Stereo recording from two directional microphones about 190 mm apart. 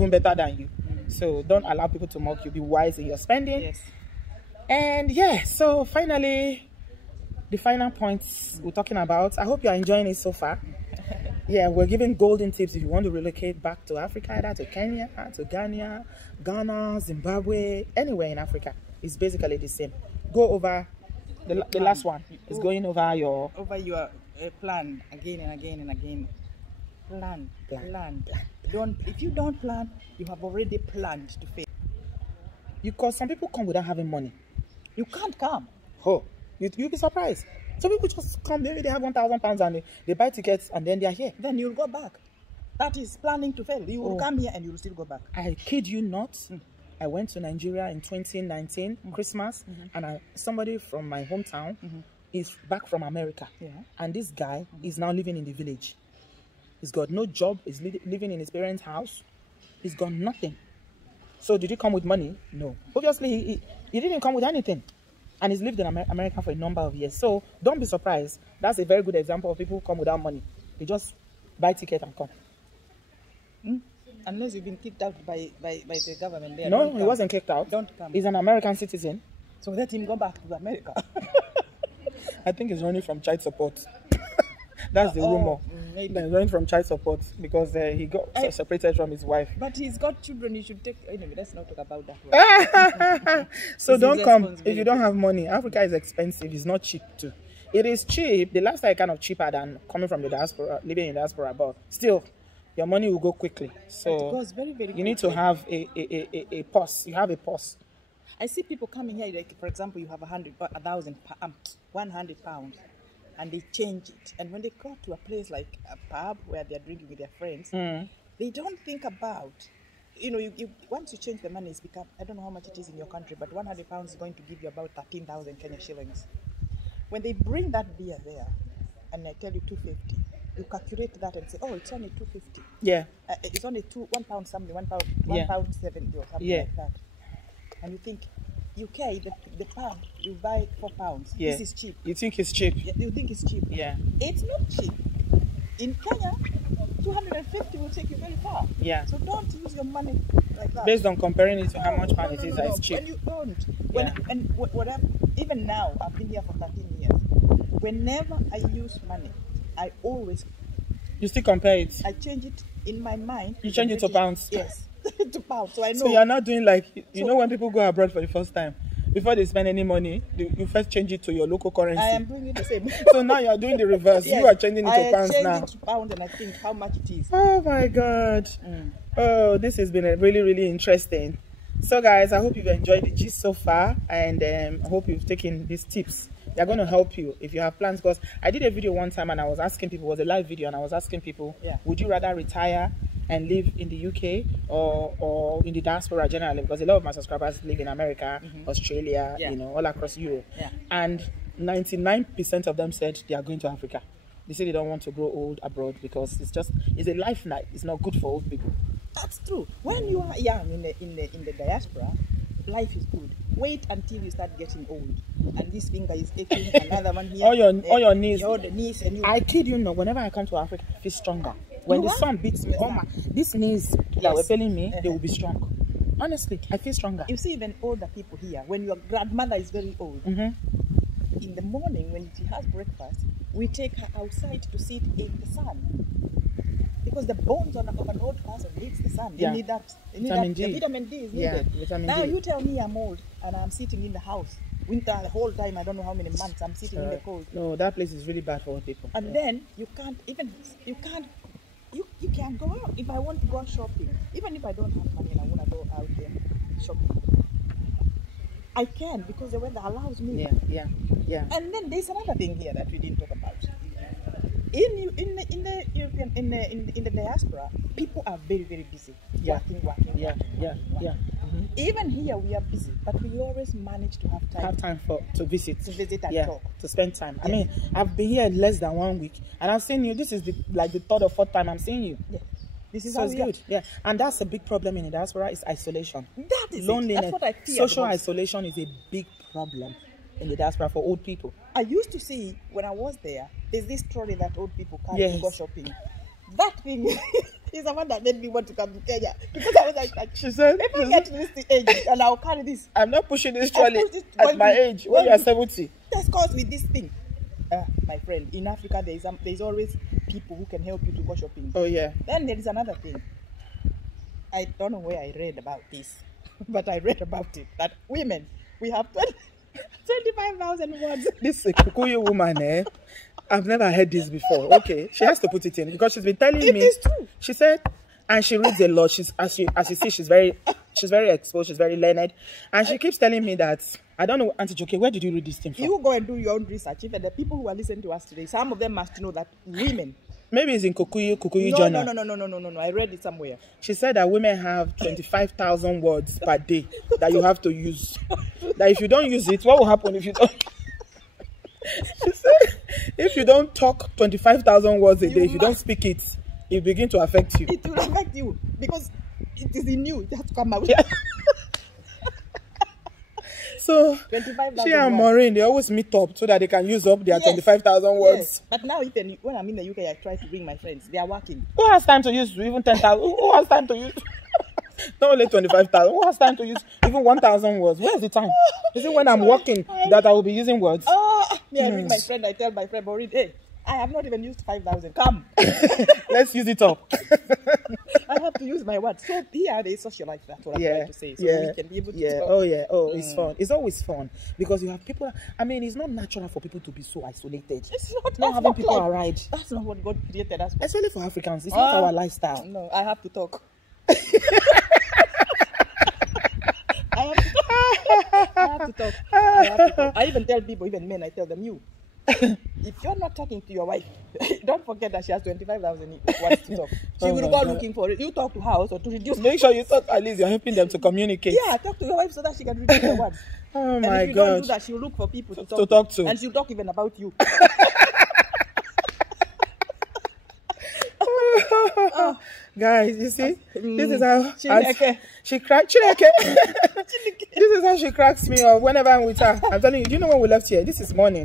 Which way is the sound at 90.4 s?
20° right (ahead or behind).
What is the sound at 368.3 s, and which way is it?
A woman's voice, 15° right (ahead or behind).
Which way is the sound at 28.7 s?
20° right (ahead or behind).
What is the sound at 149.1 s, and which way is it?
Speech, 15° right (ahead or behind).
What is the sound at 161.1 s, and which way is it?
Speech, 5° left (ahead or behind).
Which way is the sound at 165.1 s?
20° right (ahead or behind).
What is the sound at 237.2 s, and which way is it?
Speech, 20° right (ahead or behind).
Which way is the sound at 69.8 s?
10° left (ahead or behind).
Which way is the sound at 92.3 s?
10° left (ahead or behind).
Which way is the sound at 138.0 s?
20° right (ahead or behind).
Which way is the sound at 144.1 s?
15° right (ahead or behind).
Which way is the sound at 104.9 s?
5° left (ahead or behind).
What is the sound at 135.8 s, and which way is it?
Speech, 20° right (ahead or behind).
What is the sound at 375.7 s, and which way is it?
Speech, 10° left (ahead or behind).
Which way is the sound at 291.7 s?
15° right (ahead or behind).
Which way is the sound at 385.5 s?
10° left (ahead or behind).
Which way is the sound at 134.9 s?
5° left (ahead or behind).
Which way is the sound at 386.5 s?
10° left (ahead or behind).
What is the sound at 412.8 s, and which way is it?
A woman's voice, 15° right (ahead or behind).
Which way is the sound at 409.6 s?
10° left (ahead or behind).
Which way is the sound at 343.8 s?
10° left (ahead or behind).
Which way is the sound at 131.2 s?
20° right (ahead or behind).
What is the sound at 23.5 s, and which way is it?
Speech, 15° right (ahead or behind).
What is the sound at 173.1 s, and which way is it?
Speech, 10° left (ahead or behind).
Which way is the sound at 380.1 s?
10° left (ahead or behind).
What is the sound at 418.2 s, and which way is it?
Speech, 15° right (ahead or behind).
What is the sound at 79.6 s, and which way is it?
A woman's voice, 20° right (ahead or behind).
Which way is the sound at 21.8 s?
10° left (ahead or behind).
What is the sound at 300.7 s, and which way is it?
A woman's voice, 15° right (ahead or behind).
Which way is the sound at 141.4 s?
10° left (ahead or behind).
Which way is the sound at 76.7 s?
15° left (ahead or behind).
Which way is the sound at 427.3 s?
10° left (ahead or behind).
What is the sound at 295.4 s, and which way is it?
A woman's voice, 15° right (ahead or behind).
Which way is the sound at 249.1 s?
15° right (ahead or behind).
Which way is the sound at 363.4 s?
10° left (ahead or behind).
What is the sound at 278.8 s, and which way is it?
A woman's voice, 15° left (ahead or behind).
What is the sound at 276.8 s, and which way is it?
Speech, 15° left (ahead or behind).